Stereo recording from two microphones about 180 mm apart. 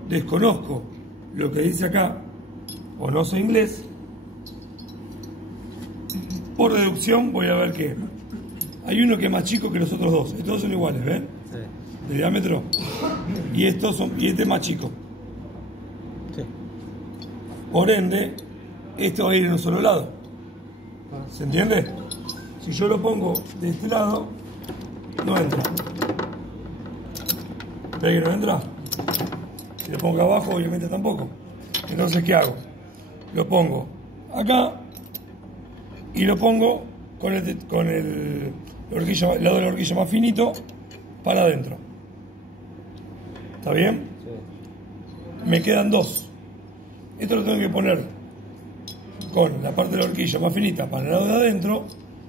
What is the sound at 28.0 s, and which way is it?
A man's voice, 30° right (ahead or behind).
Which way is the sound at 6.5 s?
50° right (ahead or behind).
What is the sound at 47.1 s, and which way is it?
A man's voice, 50° right (ahead or behind).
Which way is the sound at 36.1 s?
50° right (ahead or behind).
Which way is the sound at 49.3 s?
55° right (ahead or behind).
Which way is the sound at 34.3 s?
35° right (ahead or behind).